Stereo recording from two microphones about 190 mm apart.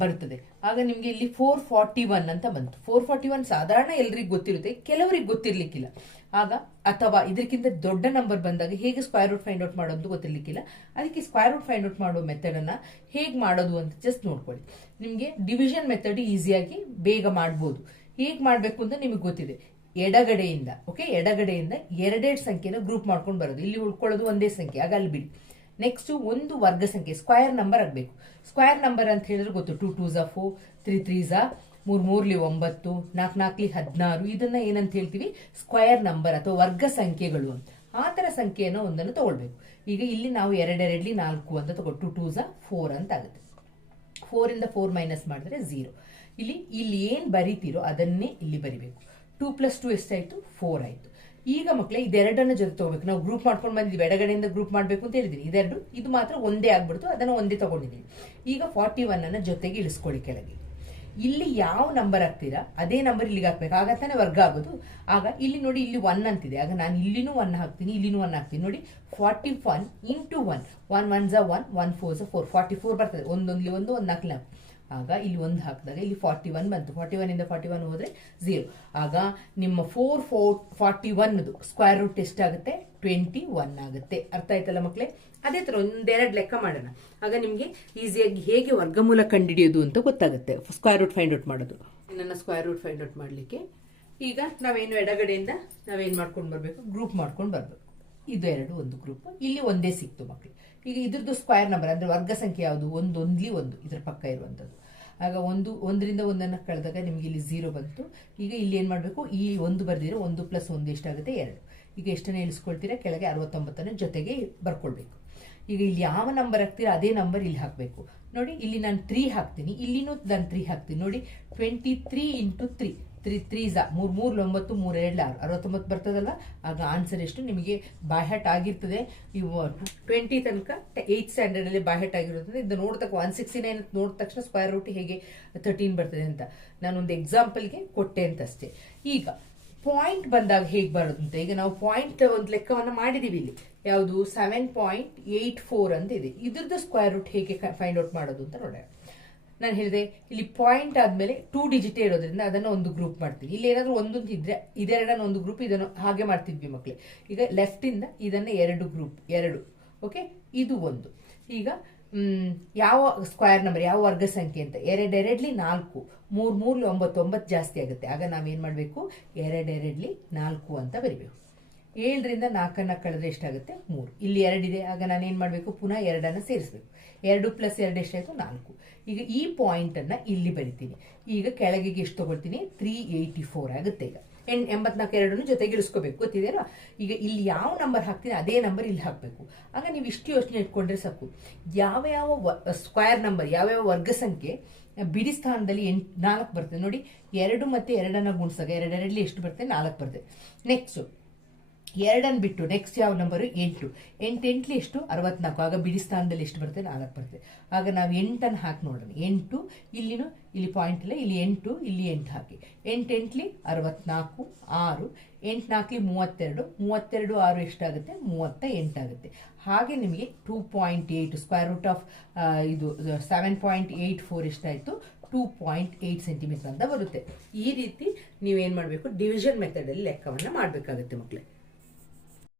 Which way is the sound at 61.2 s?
50° left (ahead or behind).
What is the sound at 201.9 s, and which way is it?
Speech, 45° left (ahead or behind).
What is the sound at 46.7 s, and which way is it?
Speech, 50° left (ahead or behind).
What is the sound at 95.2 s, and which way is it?
Speech, 65° left (ahead or behind).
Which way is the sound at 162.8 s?
50° left (ahead or behind).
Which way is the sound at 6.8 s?
45° left (ahead or behind).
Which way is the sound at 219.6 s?
45° left (ahead or behind).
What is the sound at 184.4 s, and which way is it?
A woman's voice, 55° left (ahead or behind).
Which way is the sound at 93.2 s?
25° left (ahead or behind).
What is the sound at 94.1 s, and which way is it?
A woman's voice, 50° left (ahead or behind).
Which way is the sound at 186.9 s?
50° left (ahead or behind).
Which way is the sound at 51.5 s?
50° left (ahead or behind).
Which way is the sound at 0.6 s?
40° left (ahead or behind).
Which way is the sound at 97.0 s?
50° left (ahead or behind).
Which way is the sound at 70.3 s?
50° left (ahead or behind).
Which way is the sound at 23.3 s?
50° left (ahead or behind).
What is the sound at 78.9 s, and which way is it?
Speech, 55° left (ahead or behind).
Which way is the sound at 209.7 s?
45° left (ahead or behind).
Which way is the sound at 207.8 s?
45° left (ahead or behind).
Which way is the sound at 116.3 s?
45° left (ahead or behind).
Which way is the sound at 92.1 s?
25° left (ahead or behind).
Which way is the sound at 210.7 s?
45° left (ahead or behind).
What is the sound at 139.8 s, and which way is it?
A woman's voice, 45° left (ahead or behind).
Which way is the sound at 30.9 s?
50° left (ahead or behind).